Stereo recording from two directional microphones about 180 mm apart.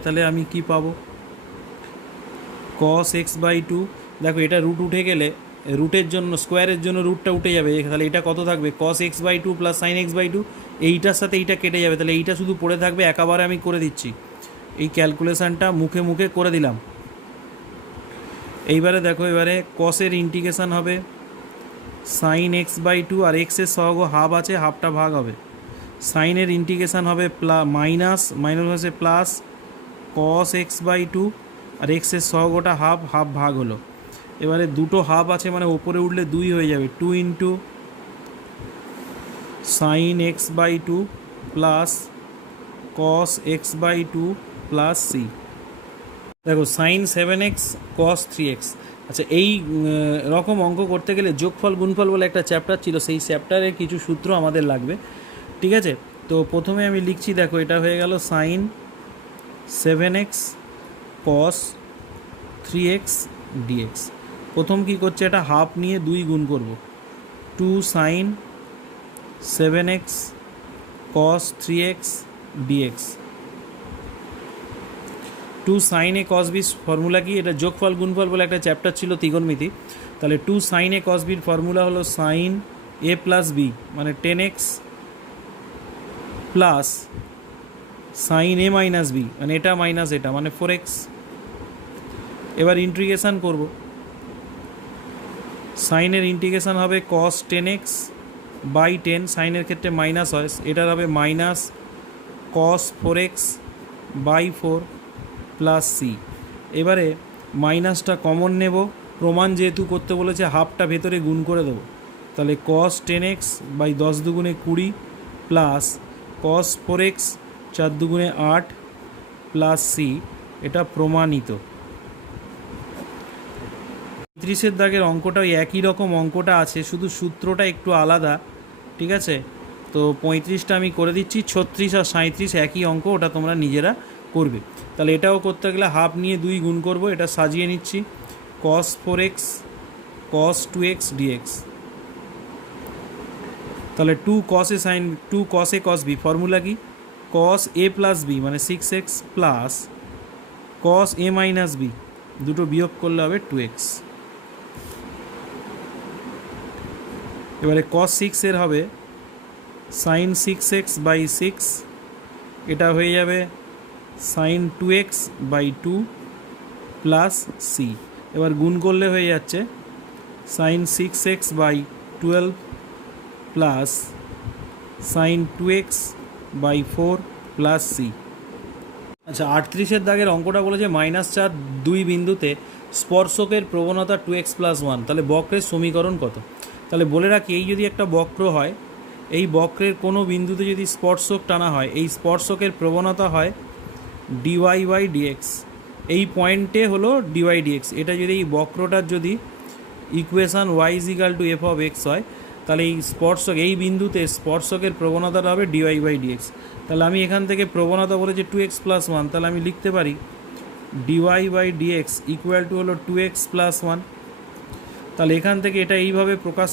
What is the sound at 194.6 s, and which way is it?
Speech, 55° right (ahead or behind).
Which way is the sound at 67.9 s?
60° right (ahead or behind).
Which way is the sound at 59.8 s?
55° right (ahead or behind).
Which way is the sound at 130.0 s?
50° right (ahead or behind).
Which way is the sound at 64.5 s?
50° right (ahead or behind).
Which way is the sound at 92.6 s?
50° right (ahead or behind).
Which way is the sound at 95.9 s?
50° right (ahead or behind).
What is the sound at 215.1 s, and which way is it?
Speech, 50° right (ahead or behind).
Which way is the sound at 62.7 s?
60° right (ahead or behind).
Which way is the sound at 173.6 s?
55° right (ahead or behind).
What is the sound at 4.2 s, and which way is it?
Speech, 45° right (ahead or behind).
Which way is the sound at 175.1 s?
55° right (ahead or behind).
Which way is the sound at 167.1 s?
55° right (ahead or behind).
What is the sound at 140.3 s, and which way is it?
A man's voice, 50° right (ahead or behind).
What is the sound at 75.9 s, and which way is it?
Speech, 50° right (ahead or behind).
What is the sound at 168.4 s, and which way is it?
Speech, 55° right (ahead or behind).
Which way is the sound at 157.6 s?
55° right (ahead or behind).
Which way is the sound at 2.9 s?
60° right (ahead or behind).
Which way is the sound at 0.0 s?
55° right (ahead or behind).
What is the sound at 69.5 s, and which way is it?
Speech, 55° right (ahead or behind).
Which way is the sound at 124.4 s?
60° right (ahead or behind).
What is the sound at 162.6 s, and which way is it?
Speech, 55° right (ahead or behind).